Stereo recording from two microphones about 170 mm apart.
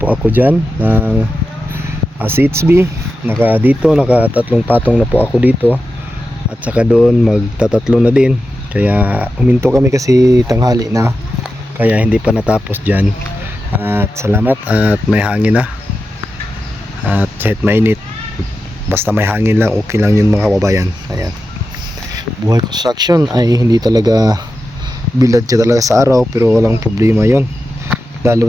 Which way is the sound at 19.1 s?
10° right (ahead or behind).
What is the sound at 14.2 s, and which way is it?
Speech, 10° right (ahead or behind).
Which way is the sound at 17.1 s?
10° right (ahead or behind).